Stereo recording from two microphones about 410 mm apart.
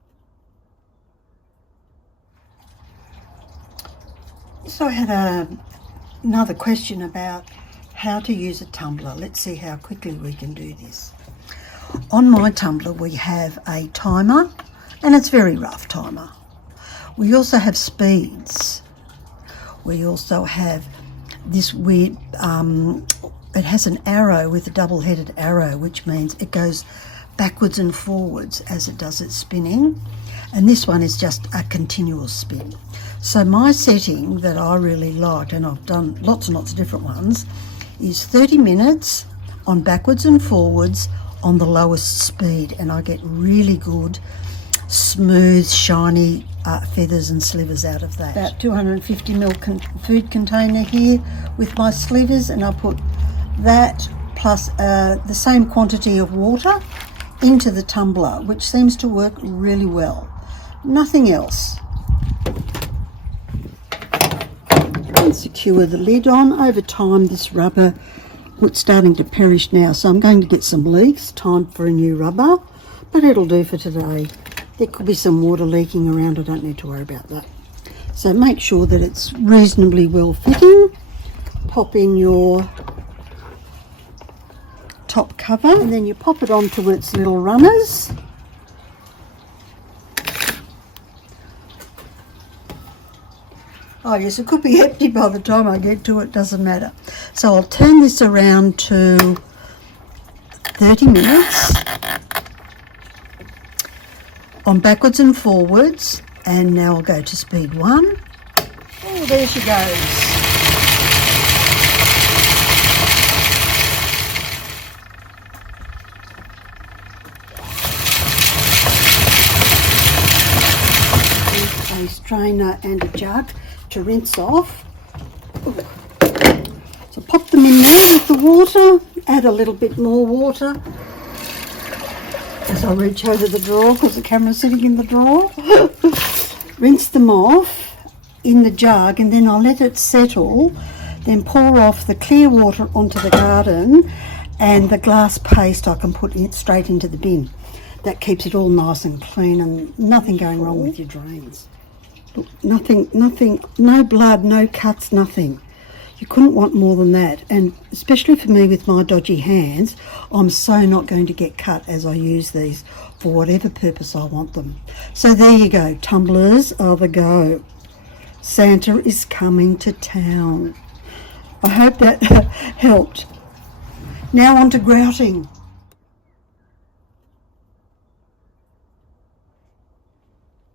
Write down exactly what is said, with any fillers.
So I had a, another question about how to use a tumbler. Let's see how quickly we can do this. On my tumbler we have a timer, and it's very rough timer. We also have speeds. We also have this weird, um, it has an arrow with a double-headed arrow, which means it goes backwards and forwards as it does its spinning. And this one is just a continuous spin. So my setting that I really like, and I've done lots and lots of different ones, is thirty minutes on backwards and forwards on the lowest speed, and I get really good, smooth, shiny uh, feathers and slivers out of that. About two hundred fifty mil con food container here with my slivers, and I put that plus uh, the same quantity of water into the tumbler, which seems to work really well. Nothing else. And secure the lid on. Over time this rubber, it's starting to perish now, so I'm going to get some leaks. Time for a new rubber, but it'll do for today. There could be some water leaking around, I don't need to worry about that. So make sure that it's reasonably well fitting. Pop in your top cover, and then you pop it onto its little runners. Oh yes, it could be empty by the time I get to it, doesn't matter. So I'll turn this around to thirty minutes on backwards and forwards, and now I'll go to speed one. Oh, there she goes. A strainer and a jug to rinse off. Ooh. So pop them in there with the water, add a little bit more water as I reach over the drawer because the camera's sitting in the drawer. Rinse them off in the jug, and then I'll let it settle, then pour off the clear water onto the garden, and the glass paste I can put it straight into the bin. That keeps it all nice and clean and nothing going wrong with your drains. Look, nothing, nothing, no blood, no cuts, nothing. You couldn't want more than that. And especially for me with my dodgy hands, I'm so not going to get cut as I use these for whatever purpose I want them. So there you go, tumblers are the go. Santa is coming to town. I hope that helped. Now on to grouting.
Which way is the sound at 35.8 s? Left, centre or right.
Centre.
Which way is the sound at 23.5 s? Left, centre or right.
Centre.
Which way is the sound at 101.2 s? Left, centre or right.
Centre.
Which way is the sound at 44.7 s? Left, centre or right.
Centre.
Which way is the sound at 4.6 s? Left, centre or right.
Centre.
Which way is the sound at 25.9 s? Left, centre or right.
Centre.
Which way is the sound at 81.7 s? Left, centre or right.
Centre.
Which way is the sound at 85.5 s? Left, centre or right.
Centre.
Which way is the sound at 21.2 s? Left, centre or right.
Centre.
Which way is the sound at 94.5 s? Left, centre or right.
Centre.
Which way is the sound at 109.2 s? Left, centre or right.
Centre.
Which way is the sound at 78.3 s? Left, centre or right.
Centre.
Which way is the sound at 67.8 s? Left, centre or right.
Centre.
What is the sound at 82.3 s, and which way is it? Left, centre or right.
Speech, right.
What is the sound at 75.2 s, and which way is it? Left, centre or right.
Speech, centre.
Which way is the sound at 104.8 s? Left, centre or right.
Centre.